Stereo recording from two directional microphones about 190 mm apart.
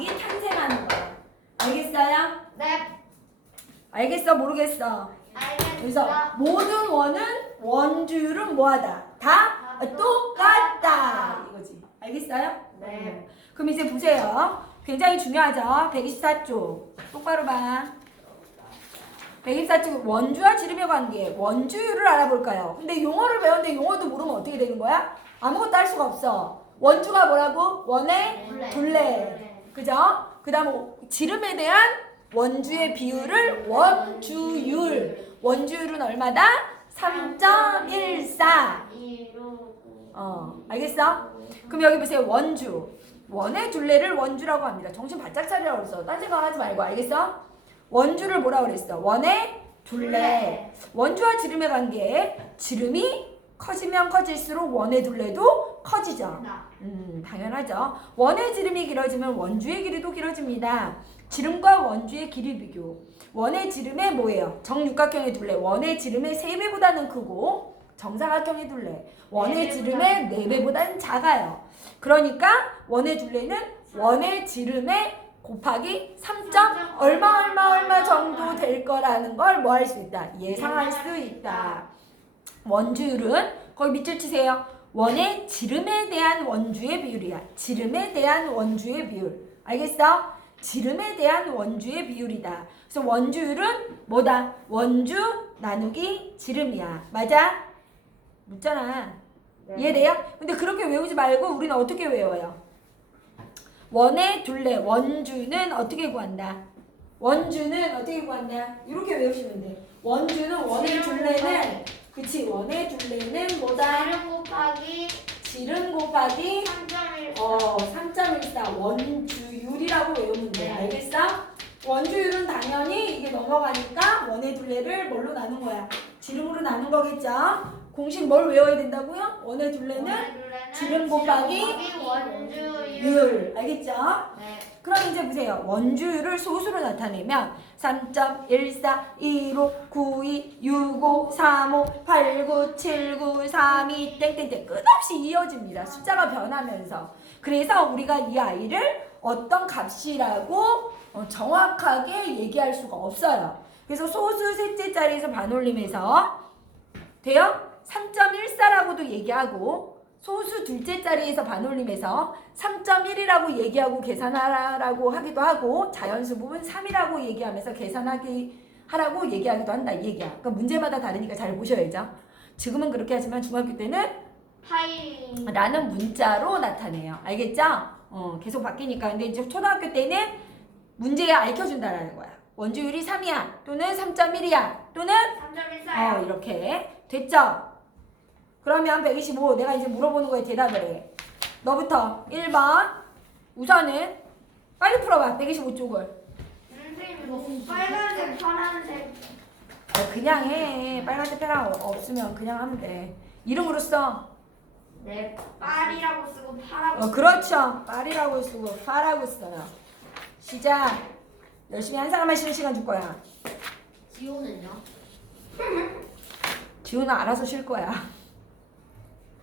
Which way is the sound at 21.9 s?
10° right (ahead or behind).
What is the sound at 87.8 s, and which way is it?
A woman's voice, 10° right (ahead or behind).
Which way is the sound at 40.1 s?
10° right (ahead or behind).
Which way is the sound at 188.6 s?
15° right (ahead or behind).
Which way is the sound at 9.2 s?
15° right (ahead or behind).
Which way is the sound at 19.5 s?
5° right (ahead or behind).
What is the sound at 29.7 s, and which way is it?
A woman's voice, 15° right (ahead or behind).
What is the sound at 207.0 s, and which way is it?
A woman's voice, 15° right (ahead or behind).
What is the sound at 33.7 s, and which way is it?
Speech, 20° right (ahead or behind).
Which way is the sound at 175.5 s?
5° right (ahead or behind).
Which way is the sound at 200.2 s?
10° right (ahead or behind).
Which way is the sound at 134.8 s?
15° right (ahead or behind).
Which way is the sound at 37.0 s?
15° right (ahead or behind).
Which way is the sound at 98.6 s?
10° right (ahead or behind).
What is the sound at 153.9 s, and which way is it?
A woman's voice, 15° right (ahead or behind).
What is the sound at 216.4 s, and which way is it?
Speech, 10° right (ahead or behind).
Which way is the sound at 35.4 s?
10° right (ahead or behind).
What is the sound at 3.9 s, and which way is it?
A woman's voice, centre (ahead or behind).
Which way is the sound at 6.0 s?
20° right (ahead or behind).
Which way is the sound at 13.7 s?
10° right (ahead or behind).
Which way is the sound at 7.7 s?
Centre (ahead or behind).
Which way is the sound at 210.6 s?
15° right (ahead or behind).